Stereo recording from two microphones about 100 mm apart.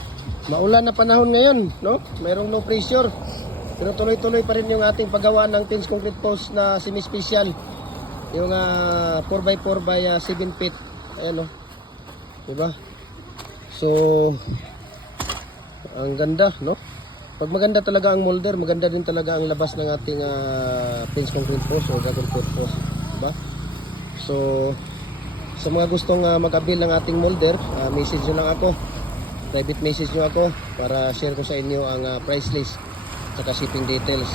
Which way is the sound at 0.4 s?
50° right (ahead or behind).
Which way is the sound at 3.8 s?
55° right (ahead or behind).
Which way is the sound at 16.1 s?
50° right (ahead or behind).